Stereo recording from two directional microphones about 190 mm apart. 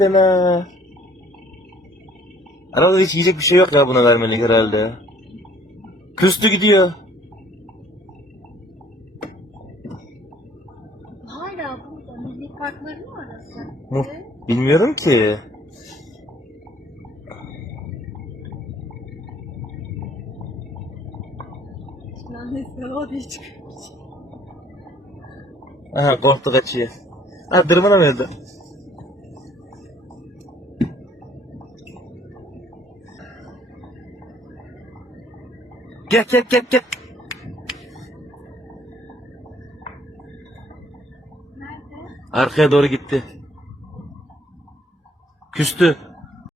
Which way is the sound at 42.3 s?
Centre (ahead or behind).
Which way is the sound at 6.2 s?
20° left (ahead or behind).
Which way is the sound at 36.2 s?
15° left (ahead or behind).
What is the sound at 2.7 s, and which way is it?
Speech, 20° left (ahead or behind).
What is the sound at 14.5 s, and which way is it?
Speech, 20° left (ahead or behind).